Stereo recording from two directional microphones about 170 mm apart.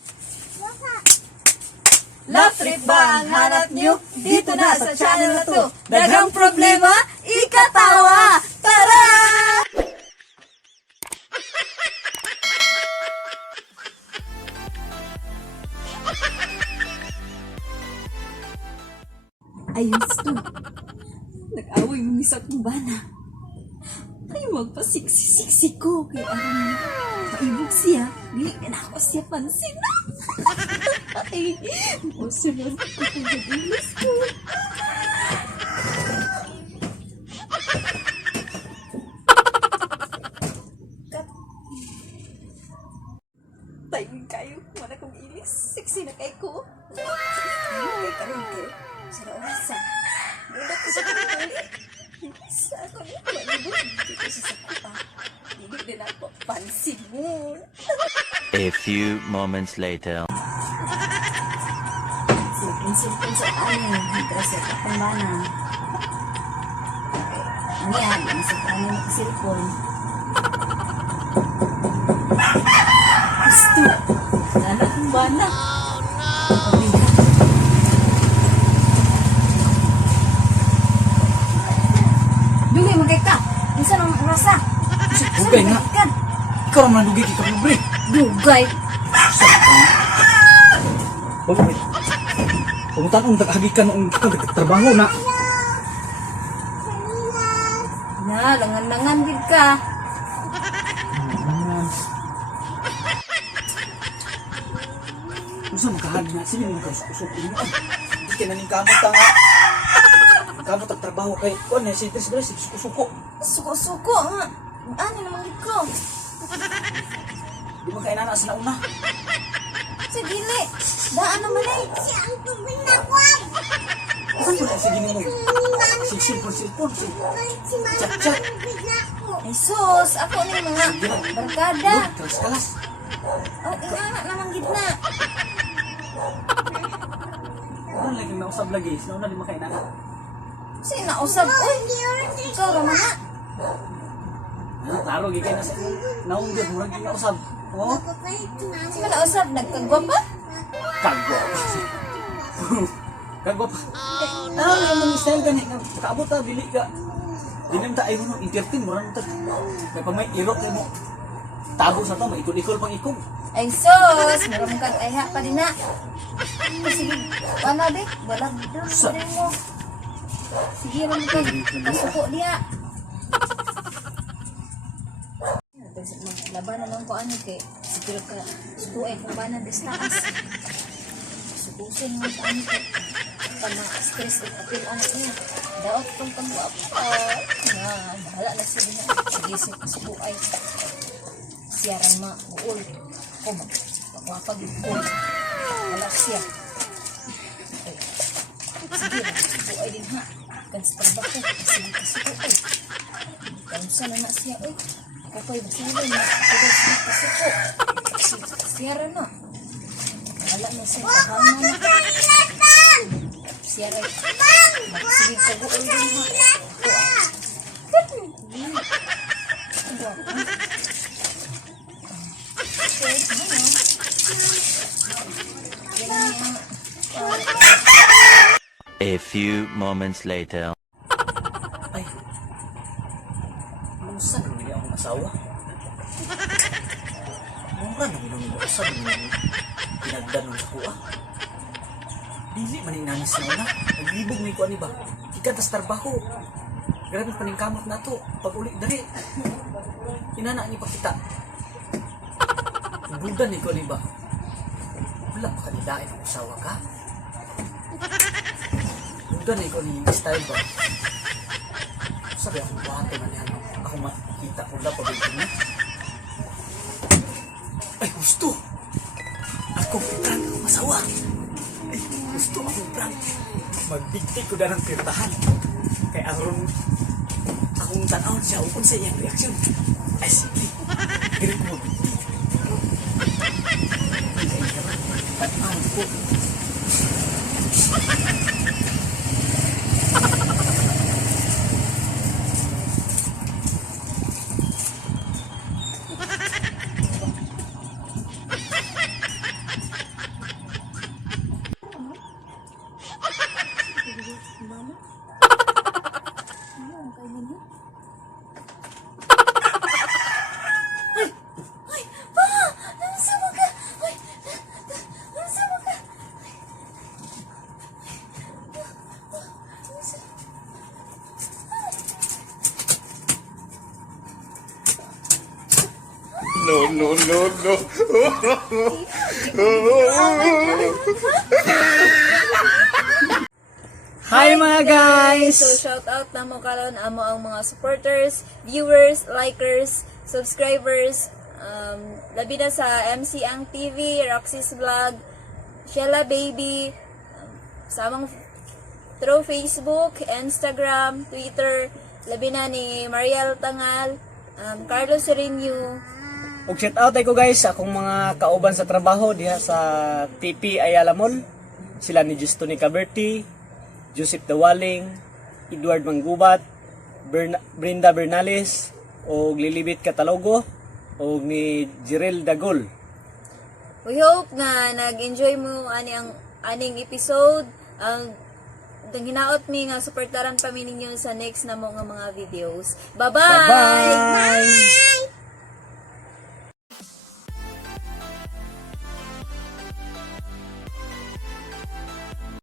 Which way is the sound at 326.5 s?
Centre (ahead or behind).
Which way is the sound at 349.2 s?
15° right (ahead or behind).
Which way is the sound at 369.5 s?
5° left (ahead or behind).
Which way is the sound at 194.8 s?
Centre (ahead or behind).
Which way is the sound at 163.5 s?
Centre (ahead or behind).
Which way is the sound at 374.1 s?
15° right (ahead or behind).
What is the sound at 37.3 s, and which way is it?
Laughter, centre (ahead or behind).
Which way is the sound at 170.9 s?
Centre (ahead or behind).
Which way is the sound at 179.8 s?
Centre (ahead or behind).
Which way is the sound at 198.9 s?
Centre (ahead or behind).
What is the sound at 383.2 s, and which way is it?
A woman's voice, 15° right (ahead or behind).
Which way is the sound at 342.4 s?
15° right (ahead or behind).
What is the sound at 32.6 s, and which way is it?
Snicker, centre (ahead or behind).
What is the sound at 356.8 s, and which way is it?
A man's voice, 5° left (ahead or behind).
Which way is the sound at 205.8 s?
Centre (ahead or behind).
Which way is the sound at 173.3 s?
Centre (ahead or behind).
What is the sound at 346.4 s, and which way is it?
Vehicle, 15° right (ahead or behind).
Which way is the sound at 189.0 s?
Centre (ahead or behind).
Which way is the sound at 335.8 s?
15° right (ahead or behind).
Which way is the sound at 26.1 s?
Centre (ahead or behind).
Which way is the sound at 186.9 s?
Centre (ahead or behind).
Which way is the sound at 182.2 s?
Centre (ahead or behind).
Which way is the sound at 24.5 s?
10° right (ahead or behind).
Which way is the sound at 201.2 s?
Centre (ahead or behind).